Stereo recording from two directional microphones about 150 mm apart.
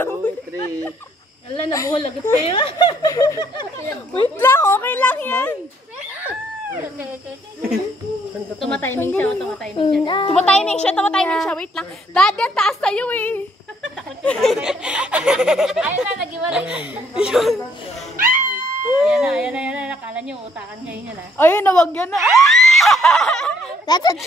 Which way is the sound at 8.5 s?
5° left (ahead or behind).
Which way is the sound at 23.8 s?
25° left (ahead or behind).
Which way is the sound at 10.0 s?
35° left (ahead or behind).